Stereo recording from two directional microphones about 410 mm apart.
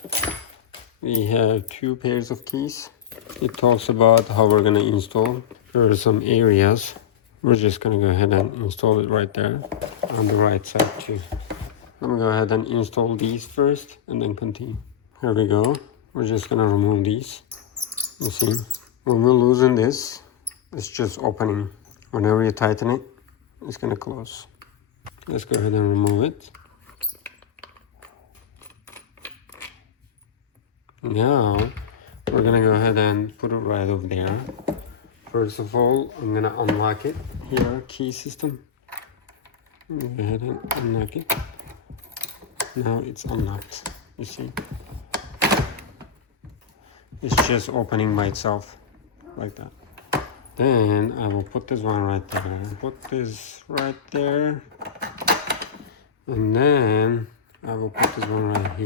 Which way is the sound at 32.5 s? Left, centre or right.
Left.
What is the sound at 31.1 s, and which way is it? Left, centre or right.
Speech, centre.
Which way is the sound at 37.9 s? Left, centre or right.
Centre.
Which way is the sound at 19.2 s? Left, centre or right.
Centre.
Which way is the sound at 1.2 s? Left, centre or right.
Centre.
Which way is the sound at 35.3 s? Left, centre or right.
Left.